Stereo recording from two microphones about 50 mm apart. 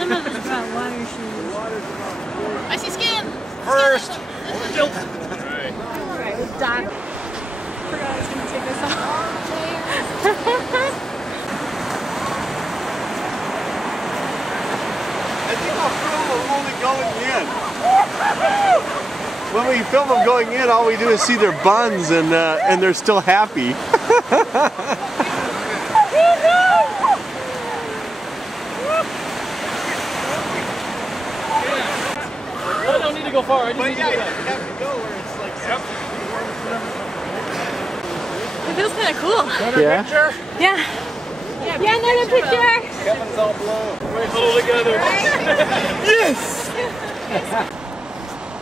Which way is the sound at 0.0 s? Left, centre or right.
Centre.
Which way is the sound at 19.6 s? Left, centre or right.
Centre.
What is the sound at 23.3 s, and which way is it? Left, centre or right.
Speech, right.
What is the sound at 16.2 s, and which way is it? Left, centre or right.
Waterfall, centre.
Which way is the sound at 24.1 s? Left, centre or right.
Centre.